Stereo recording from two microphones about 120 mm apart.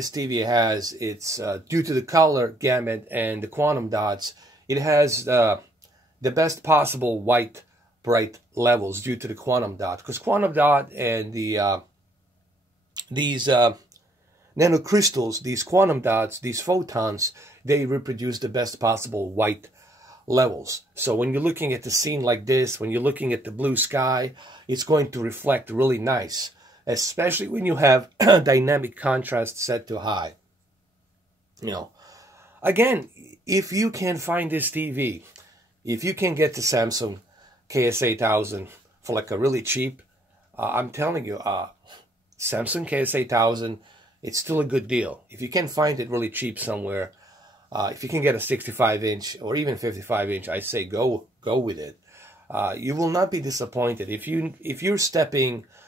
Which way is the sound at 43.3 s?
30° right (ahead or behind).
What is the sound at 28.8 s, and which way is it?
Speech, 15° right (ahead or behind).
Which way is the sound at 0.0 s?
35° right (ahead or behind).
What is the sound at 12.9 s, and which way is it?
Speech, 40° right (ahead or behind).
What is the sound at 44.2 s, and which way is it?
Speech, 25° right (ahead or behind).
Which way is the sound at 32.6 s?
20° right (ahead or behind).